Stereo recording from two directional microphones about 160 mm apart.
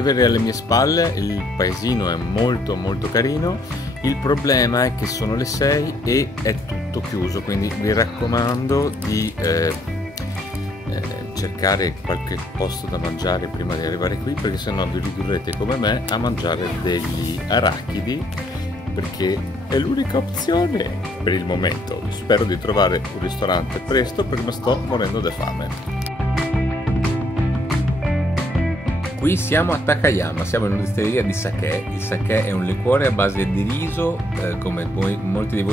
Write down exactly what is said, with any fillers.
Vedere alle mie spalle il paesino è molto molto carino, il problema è che sono le sei e è tutto chiuso, quindi vi raccomando di eh, eh, cercare qualche posto da mangiare prima di arrivare qui, perché sennò vi ridurrete come me a mangiare degli arachidi, perché è l'unica opzione per il momento. Spero di trovare un ristorante presto perché mi sto morendo di fame. Qui siamo a Takayama, siamo in una distilleria di sake. Il sake è un liquore a base di riso, eh, come voi, molti di voi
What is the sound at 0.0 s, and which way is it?
Speech, 25° left (ahead or behind).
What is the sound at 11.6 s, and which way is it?
Speech, 25° left (ahead or behind).